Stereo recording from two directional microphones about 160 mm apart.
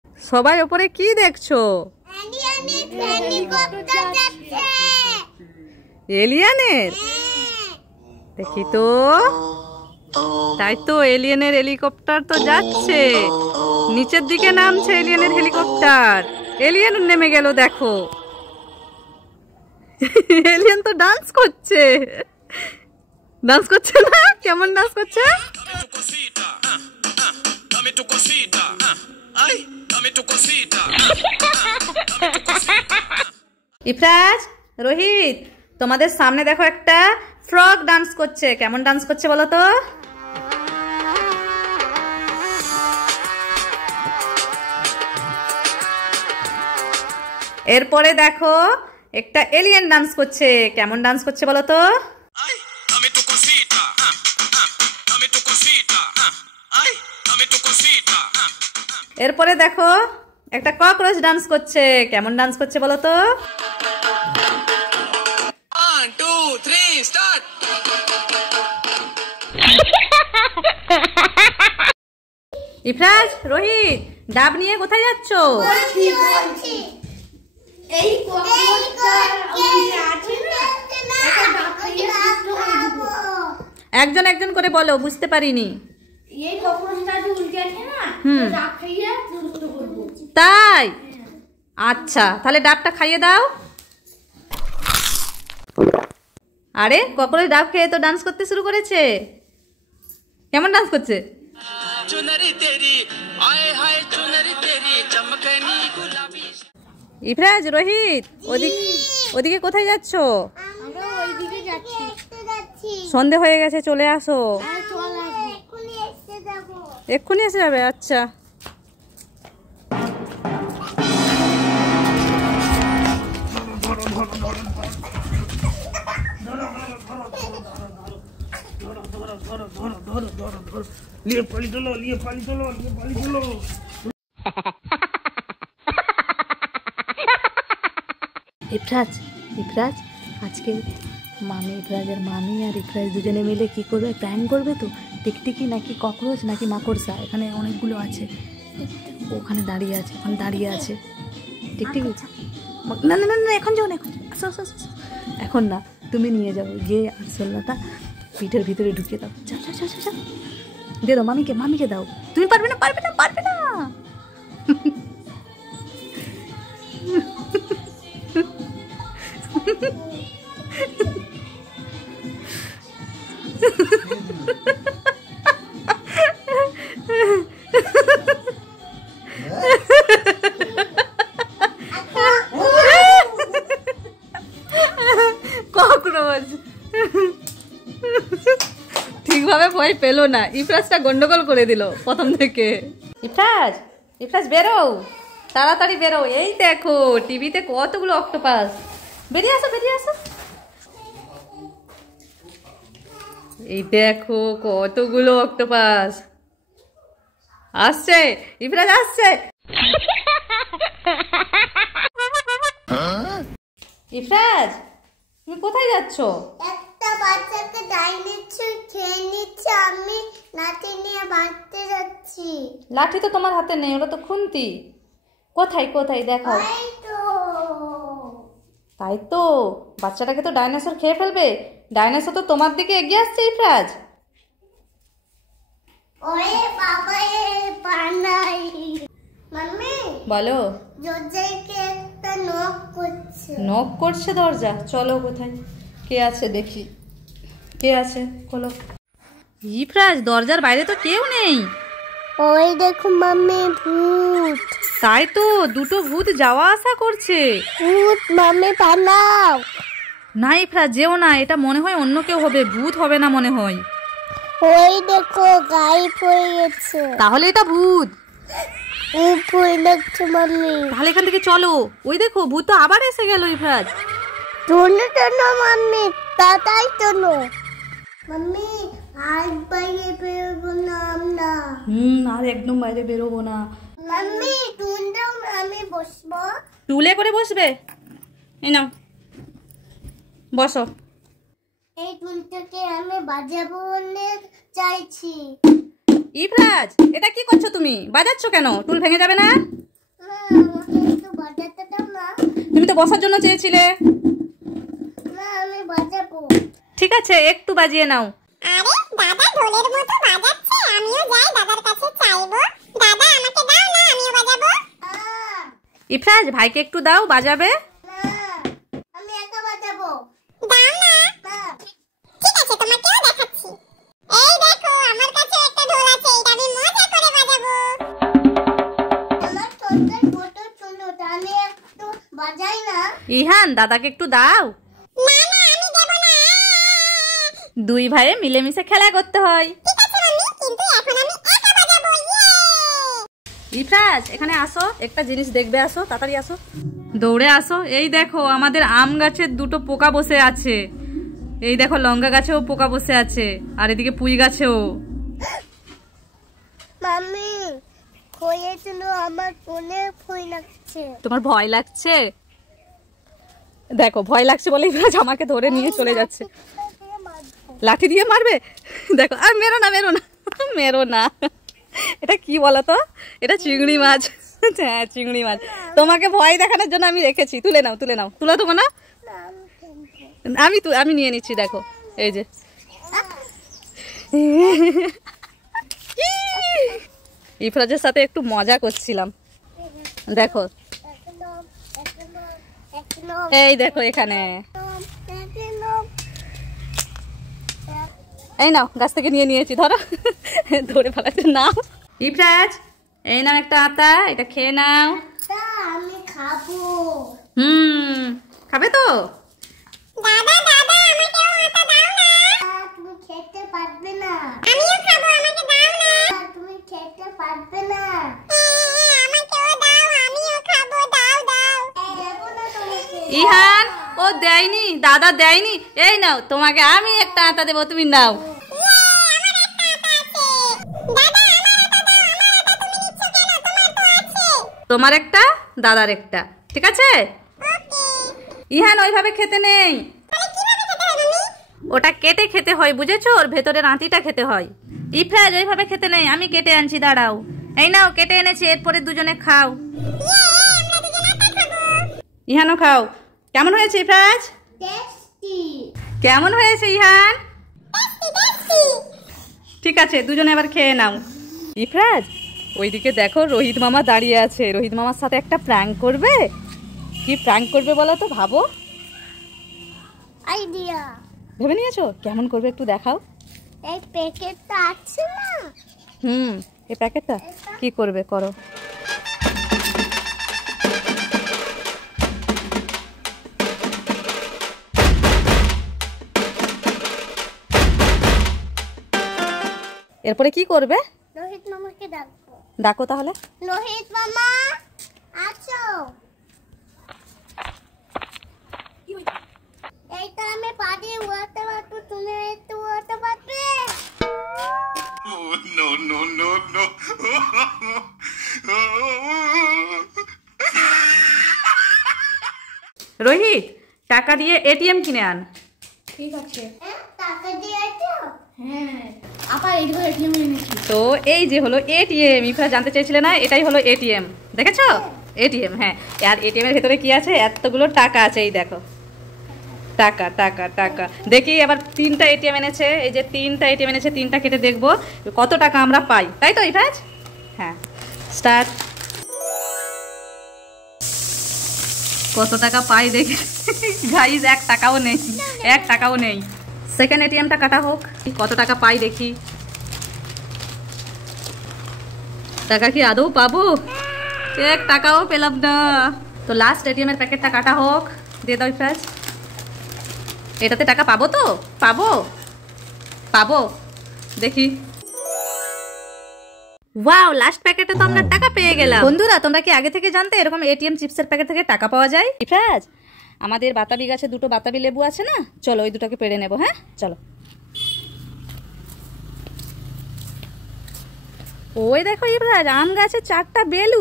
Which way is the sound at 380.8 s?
5° right (ahead or behind).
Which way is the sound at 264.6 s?
35° right (ahead or behind).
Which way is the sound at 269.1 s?
35° right (ahead or behind).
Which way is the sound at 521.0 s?
5° left (ahead or behind).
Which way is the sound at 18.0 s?
45° right (ahead or behind).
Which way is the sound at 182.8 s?
Centre (ahead or behind).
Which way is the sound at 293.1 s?
25° left (ahead or behind).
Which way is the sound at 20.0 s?
10° left (ahead or behind).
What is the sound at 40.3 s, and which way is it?
Tabla, 55° right (ahead or behind).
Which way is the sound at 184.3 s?
25° right (ahead or behind).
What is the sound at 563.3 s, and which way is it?
Speech, centre (ahead or behind).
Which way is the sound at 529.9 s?
5° right (ahead or behind).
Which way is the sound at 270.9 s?
20° right (ahead or behind).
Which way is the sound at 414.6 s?
Centre (ahead or behind).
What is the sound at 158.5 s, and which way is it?
Speech, centre (ahead or behind).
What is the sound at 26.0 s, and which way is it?
Music, 55° right (ahead or behind).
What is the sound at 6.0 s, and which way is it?
A woman's voice, 15° left (ahead or behind).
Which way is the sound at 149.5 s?
Centre (ahead or behind).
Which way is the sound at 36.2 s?
15° left (ahead or behind).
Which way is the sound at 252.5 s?
25° right (ahead or behind).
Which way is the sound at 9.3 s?
50° right (ahead or behind).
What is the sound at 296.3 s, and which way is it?
A child's voice, 20° left (ahead or behind).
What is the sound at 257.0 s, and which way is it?
Speech, 10° right (ahead or behind).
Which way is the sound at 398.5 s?
20° left (ahead or behind).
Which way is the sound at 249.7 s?
5° right (ahead or behind).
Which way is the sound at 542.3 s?
10° right (ahead or behind).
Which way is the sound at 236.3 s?
10° left (ahead or behind).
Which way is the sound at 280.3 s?
15° left (ahead or behind).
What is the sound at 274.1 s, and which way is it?
Vehicle, 40° right (ahead or behind).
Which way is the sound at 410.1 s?
10° left (ahead or behind).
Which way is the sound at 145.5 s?
10° left (ahead or behind).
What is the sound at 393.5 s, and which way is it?
A woman's voice, 20° left (ahead or behind).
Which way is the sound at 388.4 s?
15° left (ahead or behind).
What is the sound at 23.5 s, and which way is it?
Speech, 10° left (ahead or behind).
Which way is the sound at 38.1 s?
15° left (ahead or behind).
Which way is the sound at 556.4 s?
10° left (ahead or behind).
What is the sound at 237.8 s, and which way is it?
Child singing, 10° left (ahead or behind).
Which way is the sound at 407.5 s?
30° left (ahead or behind).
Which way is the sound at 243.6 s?
45° left (ahead or behind).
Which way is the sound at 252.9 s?
35° right (ahead or behind).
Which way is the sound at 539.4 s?
Centre (ahead or behind).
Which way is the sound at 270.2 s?
35° right (ahead or behind).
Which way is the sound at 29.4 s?
55° right (ahead or behind).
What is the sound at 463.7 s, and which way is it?
A woman's voice, 10° left (ahead or behind).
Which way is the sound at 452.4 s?
5° left (ahead or behind).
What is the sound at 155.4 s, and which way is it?
Speech, 10° left (ahead or behind).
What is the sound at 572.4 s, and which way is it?
A woman's voice, 50° left (ahead or behind).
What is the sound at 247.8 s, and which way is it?
A woman's voice, 15° left (ahead or behind).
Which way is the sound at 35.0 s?
60° left (ahead or behind).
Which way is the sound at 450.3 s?
15° left (ahead or behind).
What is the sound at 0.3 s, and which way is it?
A woman's voice, 20° left (ahead or behind).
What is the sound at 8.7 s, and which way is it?
A woman's voice, 20° left (ahead or behind).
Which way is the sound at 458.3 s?
35° left (ahead or behind).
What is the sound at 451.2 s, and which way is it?
Music, 10° right (ahead or behind).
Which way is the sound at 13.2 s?
45° right (ahead or behind).